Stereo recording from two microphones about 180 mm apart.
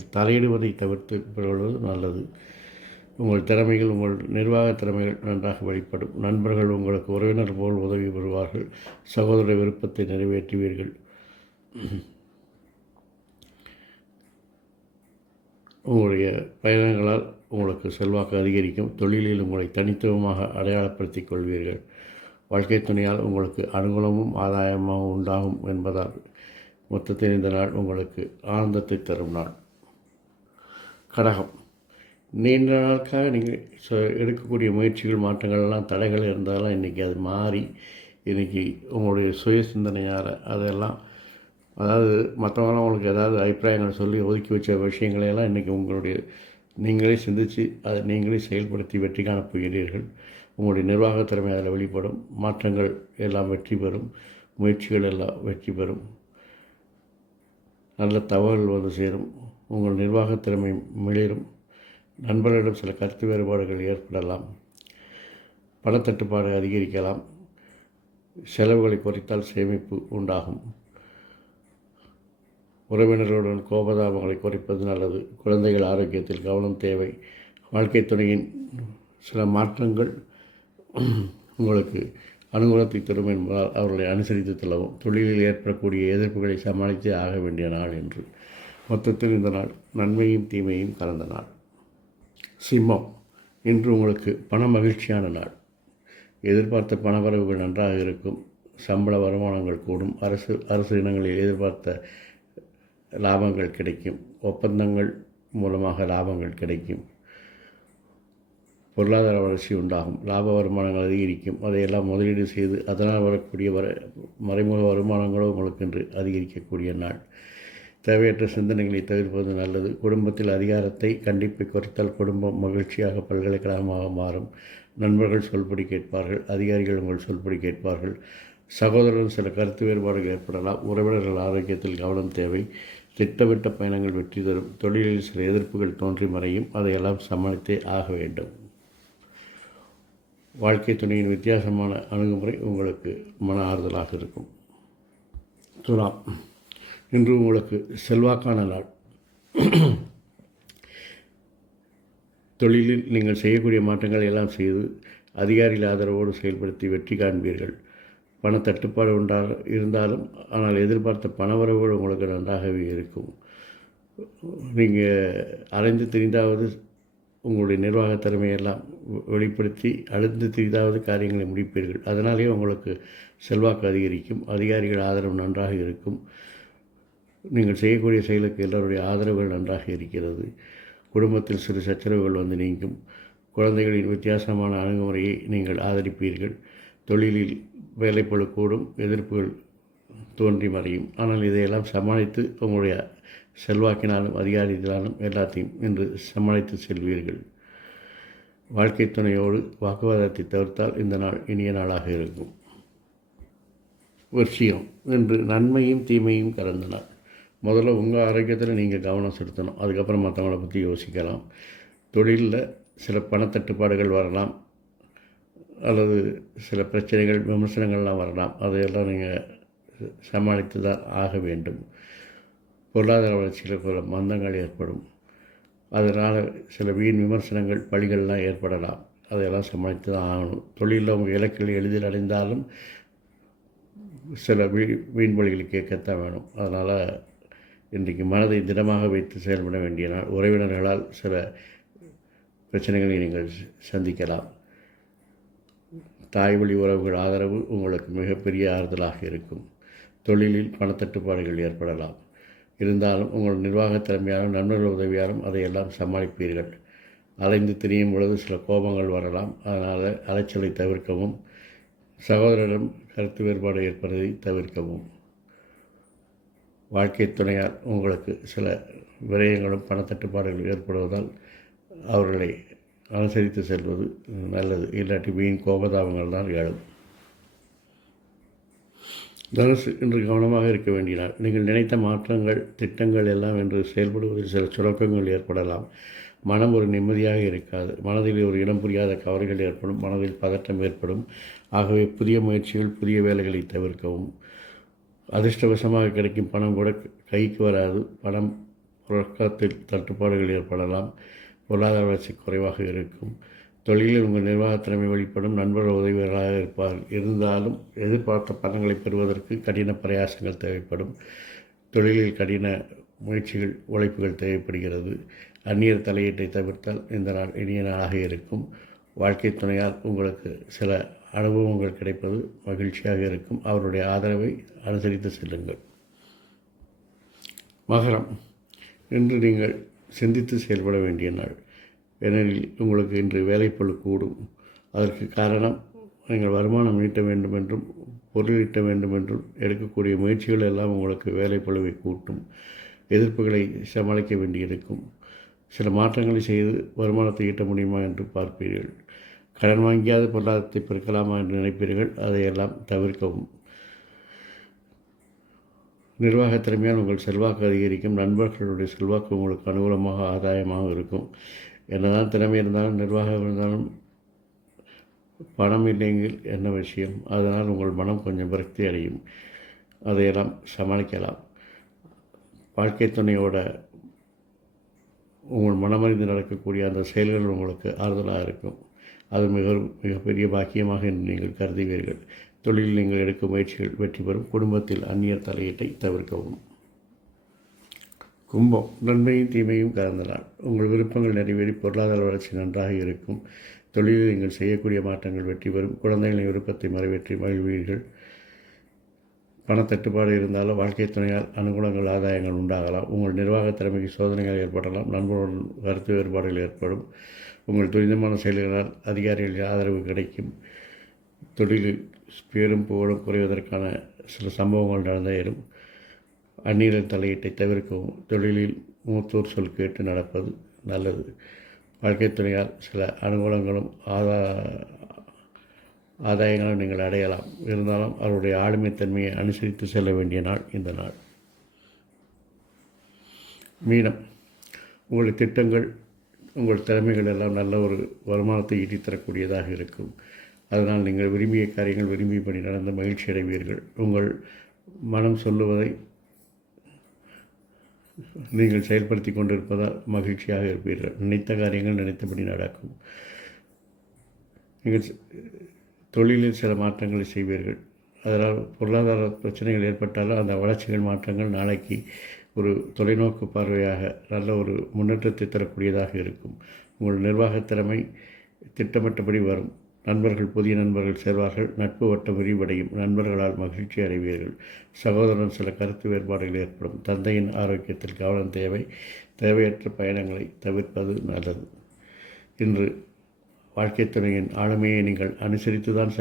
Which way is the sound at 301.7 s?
45° right (ahead or behind).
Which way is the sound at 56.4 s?
35° right (ahead or behind).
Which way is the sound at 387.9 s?
30° right (ahead or behind).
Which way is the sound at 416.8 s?
45° right (ahead or behind).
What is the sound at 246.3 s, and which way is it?
Speech, 45° right (ahead or behind).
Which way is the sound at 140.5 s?
40° right (ahead or behind).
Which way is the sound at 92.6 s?
30° right (ahead or behind).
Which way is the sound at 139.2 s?
35° right (ahead or behind).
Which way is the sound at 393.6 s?
50° right (ahead or behind).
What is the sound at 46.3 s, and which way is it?
Speech, 35° right (ahead or behind).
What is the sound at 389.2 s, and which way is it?
Speech, 45° right (ahead or behind).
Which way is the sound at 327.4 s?
35° right (ahead or behind).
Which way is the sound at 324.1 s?
50° right (ahead or behind).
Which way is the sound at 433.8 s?
50° right (ahead or behind).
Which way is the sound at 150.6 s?
50° right (ahead or behind).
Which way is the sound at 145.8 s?
30° right (ahead or behind).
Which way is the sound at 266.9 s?
50° right (ahead or behind).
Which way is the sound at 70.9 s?
40° right (ahead or behind).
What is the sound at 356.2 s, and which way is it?
Speech, 45° right (ahead or behind).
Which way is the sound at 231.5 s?
50° right (ahead or behind).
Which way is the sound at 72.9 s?
35° right (ahead or behind).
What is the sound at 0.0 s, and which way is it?
Speech, 30° right (ahead or behind).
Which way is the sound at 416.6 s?
50° right (ahead or behind).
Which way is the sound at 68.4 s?
35° right (ahead or behind).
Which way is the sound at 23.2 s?
30° right (ahead or behind).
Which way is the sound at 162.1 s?
45° right (ahead or behind).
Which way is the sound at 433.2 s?
30° right (ahead or behind).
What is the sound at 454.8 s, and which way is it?
Speech, 45° right (ahead or behind).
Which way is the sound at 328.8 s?
40° right (ahead or behind).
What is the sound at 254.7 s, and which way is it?
Speech, 50° right (ahead or behind).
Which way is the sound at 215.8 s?
45° right (ahead or behind).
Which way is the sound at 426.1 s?
50° right (ahead or behind).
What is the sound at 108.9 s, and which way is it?
Speech, 50° right (ahead or behind).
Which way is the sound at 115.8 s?
50° right (ahead or behind).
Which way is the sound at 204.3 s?
35° right (ahead or behind).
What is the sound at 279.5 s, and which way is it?
Speech, 45° right (ahead or behind).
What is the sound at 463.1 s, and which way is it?
Speech, 45° right (ahead or behind).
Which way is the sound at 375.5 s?
40° right (ahead or behind).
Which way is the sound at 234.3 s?
45° right (ahead or behind).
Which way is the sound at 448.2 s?
45° right (ahead or behind).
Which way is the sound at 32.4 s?
35° right (ahead or behind).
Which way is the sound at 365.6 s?
40° right (ahead or behind).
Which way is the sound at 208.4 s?
50° right (ahead or behind).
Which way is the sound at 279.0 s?
30° right (ahead or behind).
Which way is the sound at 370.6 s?
40° right (ahead or behind).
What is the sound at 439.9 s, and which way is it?
Speech, 50° right (ahead or behind).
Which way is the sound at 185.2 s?
40° right (ahead or behind).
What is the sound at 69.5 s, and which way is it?
Speech, 35° right (ahead or behind).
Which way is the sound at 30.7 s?
25° right (ahead or behind).